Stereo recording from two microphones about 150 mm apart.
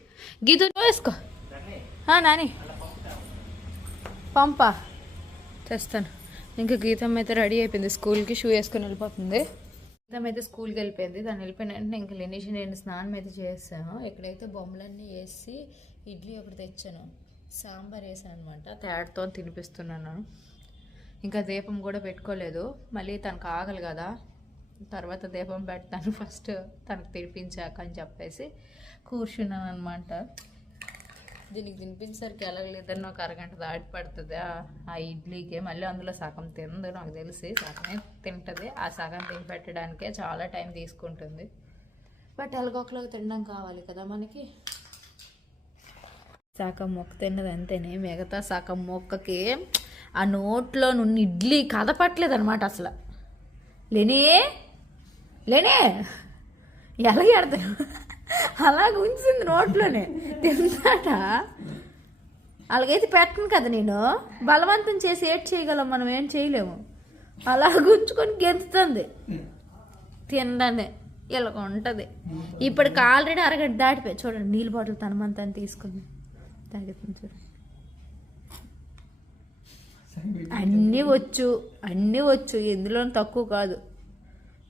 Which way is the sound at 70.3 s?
10° right (ahead or behind).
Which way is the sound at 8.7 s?
15° left (ahead or behind).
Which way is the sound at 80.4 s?
10° right (ahead or behind).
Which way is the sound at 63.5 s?
15° right (ahead or behind).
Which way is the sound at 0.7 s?
5° right (ahead or behind).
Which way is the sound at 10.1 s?
10° right (ahead or behind).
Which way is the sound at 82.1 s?
15° right (ahead or behind).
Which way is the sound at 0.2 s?
5° left (ahead or behind).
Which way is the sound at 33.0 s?
5° left (ahead or behind).